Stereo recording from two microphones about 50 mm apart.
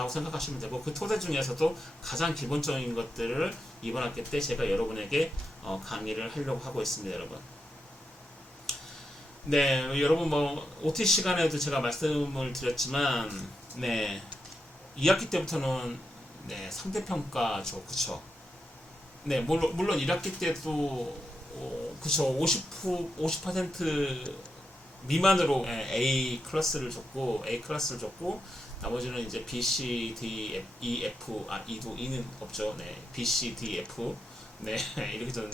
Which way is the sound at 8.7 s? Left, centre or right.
Centre.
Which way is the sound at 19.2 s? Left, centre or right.
Centre.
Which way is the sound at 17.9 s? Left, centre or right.
Centre.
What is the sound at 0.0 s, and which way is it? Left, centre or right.
Speech, centre.